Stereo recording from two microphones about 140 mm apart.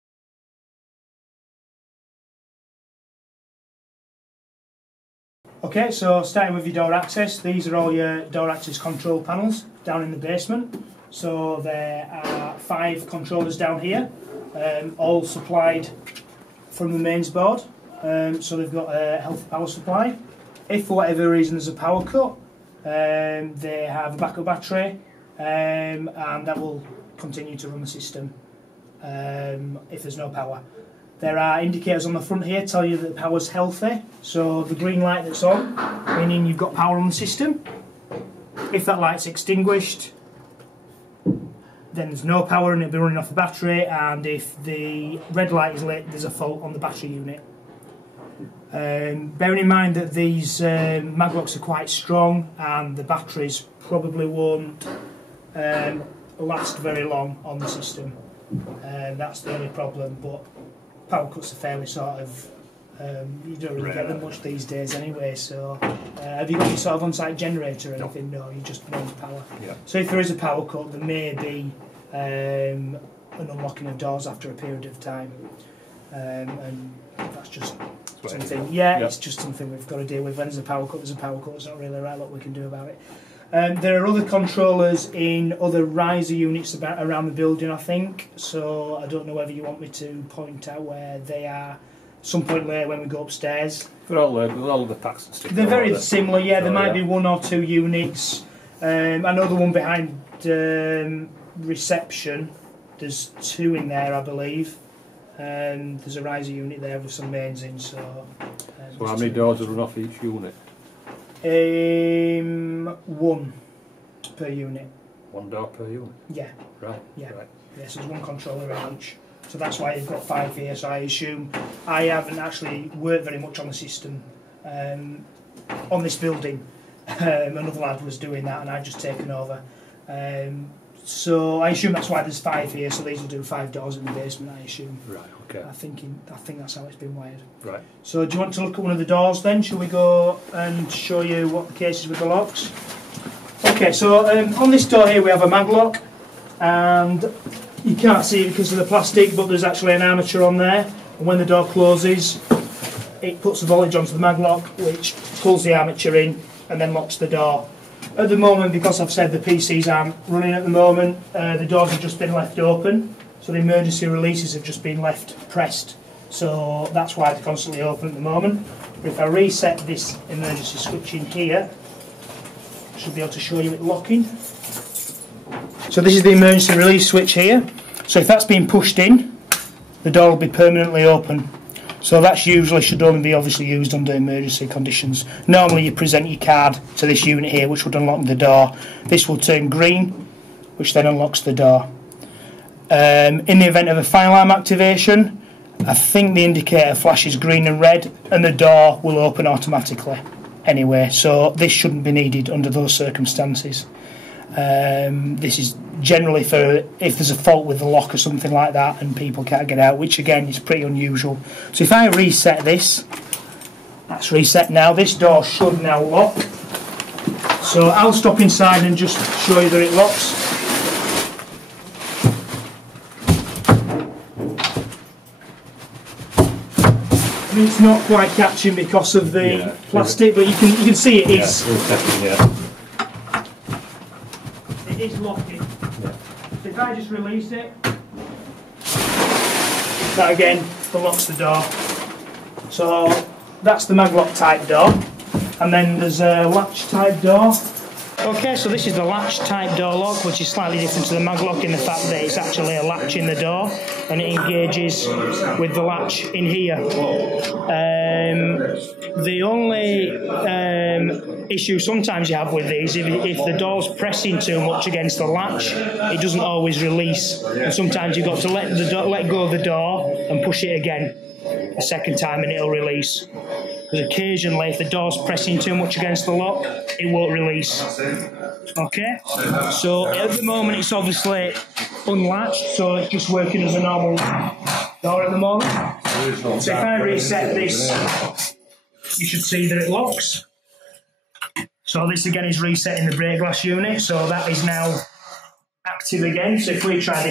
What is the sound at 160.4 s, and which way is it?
Speech, centre (ahead or behind).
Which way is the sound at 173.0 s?
Centre (ahead or behind).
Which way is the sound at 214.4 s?
10° right (ahead or behind).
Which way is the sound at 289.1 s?
Centre (ahead or behind).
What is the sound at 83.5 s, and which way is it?
Speech, centre (ahead or behind).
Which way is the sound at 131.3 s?
Centre (ahead or behind).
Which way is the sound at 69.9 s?
Centre (ahead or behind).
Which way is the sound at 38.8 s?
10° right (ahead or behind).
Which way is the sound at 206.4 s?
5° right (ahead or behind).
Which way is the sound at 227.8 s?
Centre (ahead or behind).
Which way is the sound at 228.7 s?
Centre (ahead or behind).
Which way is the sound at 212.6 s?
10° right (ahead or behind).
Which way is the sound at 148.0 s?
Centre (ahead or behind).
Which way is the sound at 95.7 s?
Centre (ahead or behind).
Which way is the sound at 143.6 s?
Centre (ahead or behind).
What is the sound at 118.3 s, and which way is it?
Speech, centre (ahead or behind).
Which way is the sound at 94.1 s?
20° left (ahead or behind).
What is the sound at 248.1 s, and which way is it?
A man's voice, centre (ahead or behind).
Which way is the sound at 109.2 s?
25° left (ahead or behind).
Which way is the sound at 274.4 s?
Centre (ahead or behind).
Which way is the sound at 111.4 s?
Centre (ahead or behind).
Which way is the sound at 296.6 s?
Centre (ahead or behind).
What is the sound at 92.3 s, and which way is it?
Speech, centre (ahead or behind).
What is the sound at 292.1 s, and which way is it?
Speech, 10° left (ahead or behind).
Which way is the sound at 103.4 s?
Centre (ahead or behind).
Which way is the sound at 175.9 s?
10° right (ahead or behind).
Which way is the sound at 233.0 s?
Centre (ahead or behind).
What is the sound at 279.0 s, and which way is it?
Speech, centre (ahead or behind).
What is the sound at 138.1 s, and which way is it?
Speech, centre (ahead or behind).